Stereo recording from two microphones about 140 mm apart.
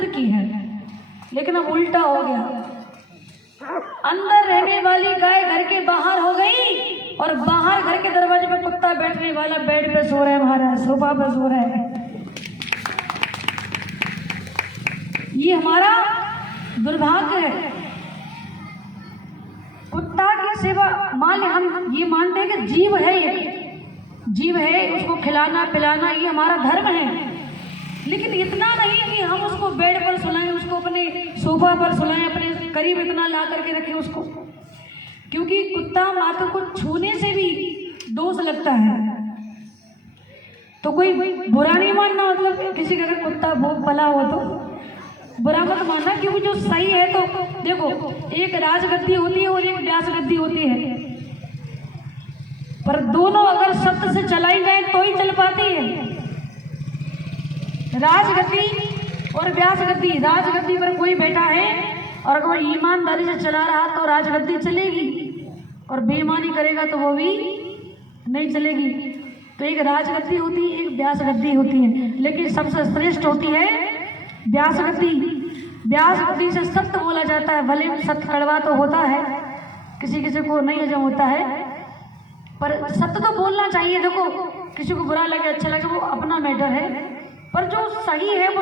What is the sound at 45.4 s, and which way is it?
A woman's voice, 25° left (ahead or behind).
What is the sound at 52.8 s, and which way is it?
A woman's voice, 25° left (ahead or behind).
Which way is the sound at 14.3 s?
60° right (ahead or behind).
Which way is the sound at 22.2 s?
30° left (ahead or behind).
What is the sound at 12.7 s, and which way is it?
Tap, 60° right (ahead or behind).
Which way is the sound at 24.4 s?
30° left (ahead or behind).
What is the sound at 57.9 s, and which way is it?
A woman's voice, 25° left (ahead or behind).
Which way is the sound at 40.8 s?
25° left (ahead or behind).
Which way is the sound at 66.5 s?
30° left (ahead or behind).